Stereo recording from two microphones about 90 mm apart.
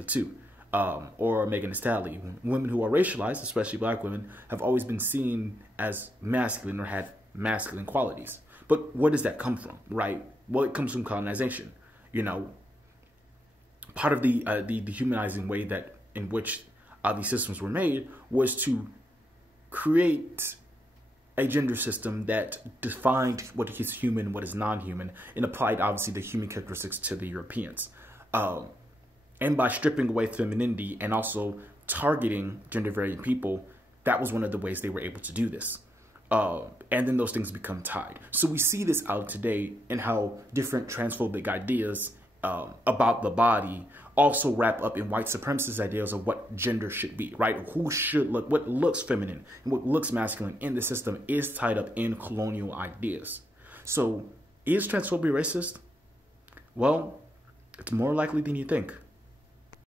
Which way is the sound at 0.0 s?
20° right (ahead or behind).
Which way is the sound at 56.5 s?
15° right (ahead or behind).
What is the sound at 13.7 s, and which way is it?
Speech, 15° right (ahead or behind).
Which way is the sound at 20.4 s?
25° right (ahead or behind).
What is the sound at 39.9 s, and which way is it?
Speech, 25° right (ahead or behind).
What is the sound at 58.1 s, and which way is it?
Speech, 15° right (ahead or behind).